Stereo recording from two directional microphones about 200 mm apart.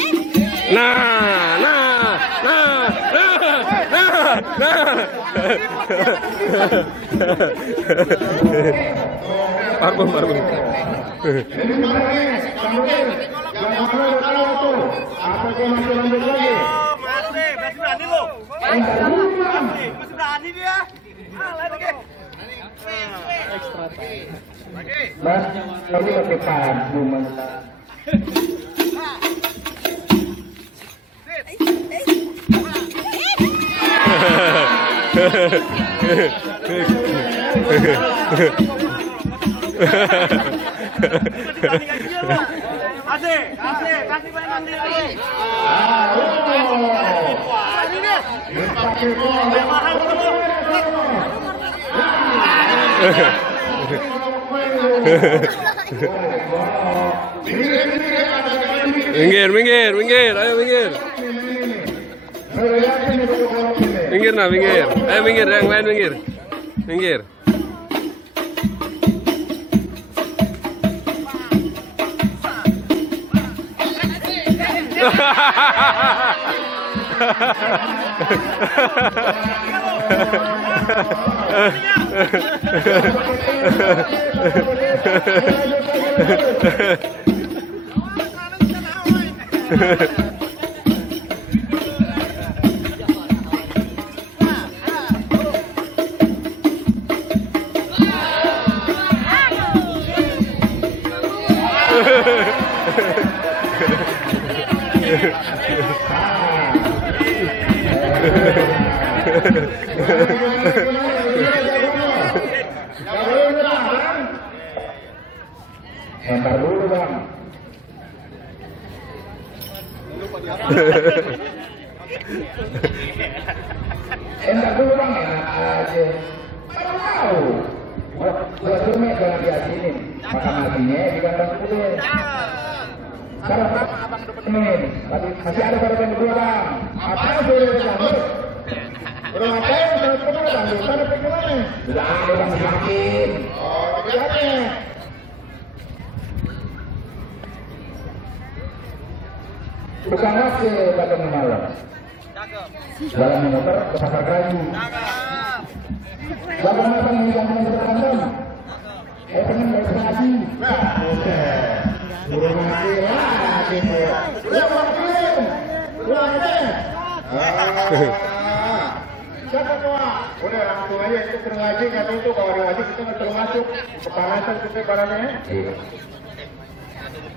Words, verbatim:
Nah, nah, nah, nah, nah, nah. Aku baru. Mas, kami lebih padu masa. Kasih, kasih, kasih banyak nanti lagi. Minggir, minggir, minggir, ayo minggir. Minggir nah, minggir. Ayo minggir, yang lain minggir. Minggir. Hentar dulu bang. Hentar dulu bang, enak aja. Tahu. Buat cumi jangan diasinin. Makan nabinya di kandang kulit. Sekarang abang depan. Masih ada pada kedua bang. Apa boleh disambut? Belum ada yang saya pernah bang. Belum ada bagaimana? Sudah ada bang semakin. Oh, bagaimana? Bukan lagi pada malam. Jalan motor ke pasar kayu. Jalan malam di jalan berkandang. Eh pengen baik lagi. Nah, oke. Burung mati lagi. Udah makin. Udah makin. Siapa tua? Udah langsung aja itu terus ngaji nggak tahu tuh kalau ngaji kita nggak terus masuk kepanasan kita barangnya.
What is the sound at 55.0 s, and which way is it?
A man's voice, centre (ahead or behind).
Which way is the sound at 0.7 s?
5° left (ahead or behind).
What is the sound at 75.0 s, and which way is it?
Speech, 10° left (ahead or behind).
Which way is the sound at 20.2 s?
15° left (ahead or behind).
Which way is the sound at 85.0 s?
10° left (ahead or behind).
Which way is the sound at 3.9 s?
20° left (ahead or behind).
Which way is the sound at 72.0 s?
25° right (ahead or behind).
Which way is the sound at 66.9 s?
5° left (ahead or behind).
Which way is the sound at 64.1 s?
5° left (ahead or behind).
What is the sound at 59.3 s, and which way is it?
A man's voice, centre (ahead or behind).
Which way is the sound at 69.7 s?
20° right (ahead or behind).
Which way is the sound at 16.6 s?
15° left (ahead or behind).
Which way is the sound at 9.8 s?
20° left (ahead or behind).